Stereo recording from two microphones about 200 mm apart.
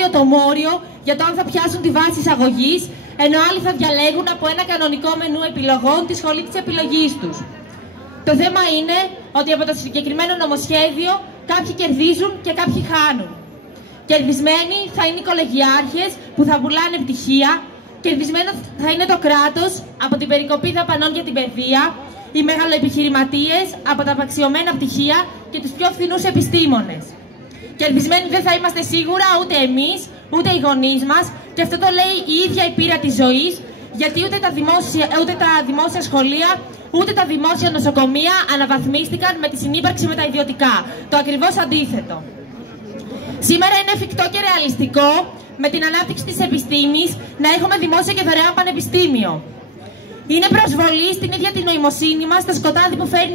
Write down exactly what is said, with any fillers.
το μόριο για το αν θα πιάσουν τη βάση εισαγωγής, ενώ άλλοι θα διαλέγουν από ένα κανονικό μενού επιλογών τη σχολή της επιλογής τους. Το θέμα είναι ότι από το συγκεκριμένο νομοσχέδιο κάποιοι κερδίζουν και κάποιοι χάνουν. Κερδισμένοι θα είναι οι κολεγιάρχες που θα πουλάνε πτυχία, κερδισμένο θα είναι το κράτος από την περικοπή δαπανών για την παιδεία, οι μεγαλοεπιχειρηματίες από τα απαξιωμένα πτυχία και τους πιο φθηνούς επιστήμονες. Κερδισμένοι δεν θα είμαστε σίγουρα ούτε εμείς, ούτε οι γονείς μας, και αυτό το λέει η ίδια η πείρα της ζωής, γιατί ούτε τα δημόσια, ούτε τα δημόσια σχολεία, ούτε τα δημόσια νοσοκομεία αναβαθμίστηκαν με τη συνύπαρξη με τα ιδιωτικά. Το ακριβώς αντίθετο. Σήμερα είναι εφικτό και ρεαλιστικό, με την ανάπτυξη της επιστήμης, να έχουμε δημόσιο και δωρεάν πανεπιστήμιο. Είναι προσβολή στην ίδια την νοημοσύνη μας, στο σκοτάδι που φέρνει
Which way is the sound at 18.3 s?
65° left (ahead or behind).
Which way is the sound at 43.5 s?
65° left (ahead or behind).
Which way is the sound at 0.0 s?
65° left (ahead or behind).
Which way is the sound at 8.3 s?
65° left (ahead or behind).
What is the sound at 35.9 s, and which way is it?
A woman's voice, 65° left (ahead or behind).